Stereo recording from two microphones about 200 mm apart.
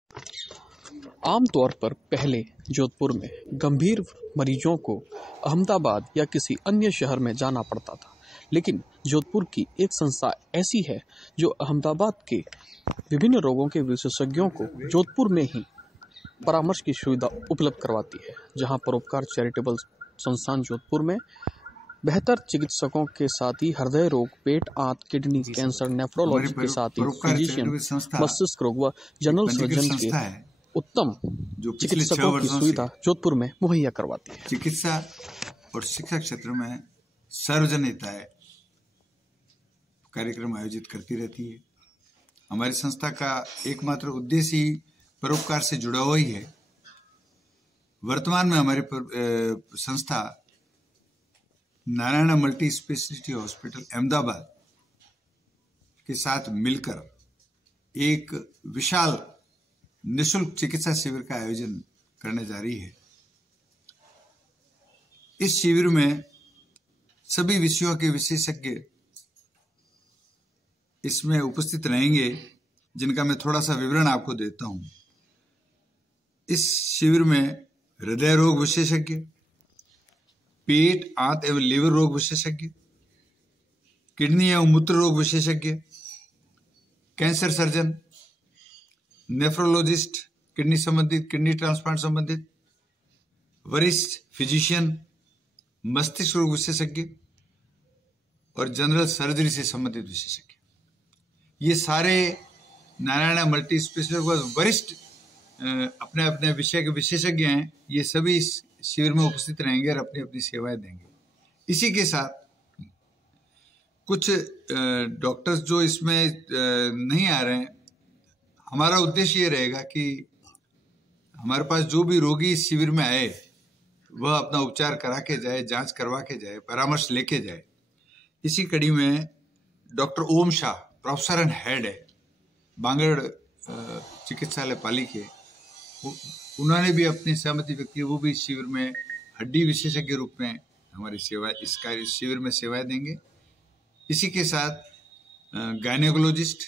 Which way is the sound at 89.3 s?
10° left (ahead or behind).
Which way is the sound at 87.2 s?
15° left (ahead or behind).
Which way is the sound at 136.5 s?
Centre (ahead or behind).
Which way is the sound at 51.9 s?
Centre (ahead or behind).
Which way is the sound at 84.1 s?
5° left (ahead or behind).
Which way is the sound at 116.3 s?
Centre (ahead or behind).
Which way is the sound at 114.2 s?
10° left (ahead or behind).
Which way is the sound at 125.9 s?
5° left (ahead or behind).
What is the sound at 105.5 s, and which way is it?
Speech, 5° left (ahead or behind).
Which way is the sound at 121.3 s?
Centre (ahead or behind).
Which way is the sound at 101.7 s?
10° left (ahead or behind).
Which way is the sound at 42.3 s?
5° left (ahead or behind).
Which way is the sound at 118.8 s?
10° left (ahead or behind).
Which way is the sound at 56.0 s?
5° left (ahead or behind).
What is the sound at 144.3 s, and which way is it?
Speech, 5° left (ahead or behind).